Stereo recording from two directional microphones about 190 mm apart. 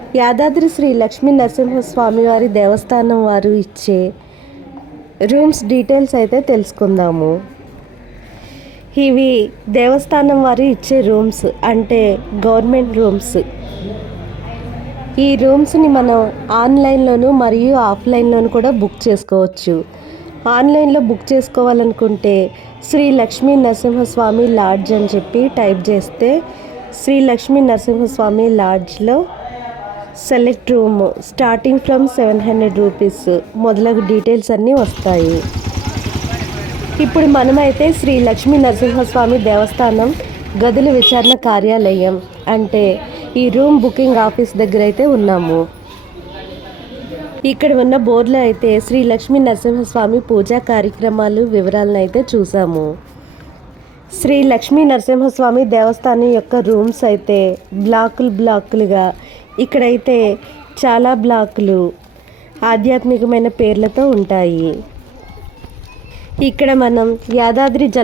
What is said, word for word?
యాదాద్రి శ్రీ లక్ష్మీ నరసింహస్వామి వారి దేవస్థానం వారు ఇచ్చే రూమ్స్ డీటెయిల్స్ అయితే తెలుసుకుందాము. ఇవి దేవస్థానం వారు ఇచ్చే రూమ్స్, అంటే గవర్నమెంట్ రూమ్స్. ఈ రూమ్స్ని మనం ఆన్లైన్లోను మరియు ఆఫ్లైన్లోను కూడా బుక్ చేసుకోవచ్చు. ఆన్లైన్లో బుక్ చేసుకోవాలనుకుంటే శ్రీ లక్ష్మీ నరసింహస్వామి లాడ్జ్ అని చెప్పి టైప్ చేస్తే Shri Lakshmi Narasimhaswamy లాడ్జ్లో select room starting from seven hundred rupees మొదలగు డీటెయిల్స్ అన్నీ వస్తాయి. ఇప్పుడు మనమైతే శ్రీ లక్ష్మీ నరసింహస్వామి దేవస్థానం గదుల విచారణ కార్యాలయం అంటే ఈ రూమ్ బుకింగ్ ఆఫీస్ దగ్గర అయితే ఉన్నాము. ఇక్కడ ఉన్న బోర్డులో అయితే శ్రీ లక్ష్మీ నరసింహస్వామి పూజా కార్యక్రమాలు వివరాలను అయితే చూసాము. శ్రీ లక్ష్మీ నరసింహస్వామి దేవస్థానం యొక్క రూమ్స్ అయితే బ్లాకులు బ్లాకులుగా ఇక్కడైతే చాలా బ్లాకులు ఆధ్యాత్మికమైన పేర్లతో ఉంటాయి. ఇక్కడ మనం యాదాద్రి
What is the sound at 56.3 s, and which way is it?
A woman's voice, 15° right (ahead or behind).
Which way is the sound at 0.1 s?
35° right (ahead or behind).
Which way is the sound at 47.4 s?
35° right (ahead or behind).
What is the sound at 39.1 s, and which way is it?
A woman's voice, 25° right (ahead or behind).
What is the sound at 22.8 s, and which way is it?
A woman's voice, 25° right (ahead or behind).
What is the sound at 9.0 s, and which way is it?
A woman's voice, 30° right (ahead or behind).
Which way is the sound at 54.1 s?
30° right (ahead or behind).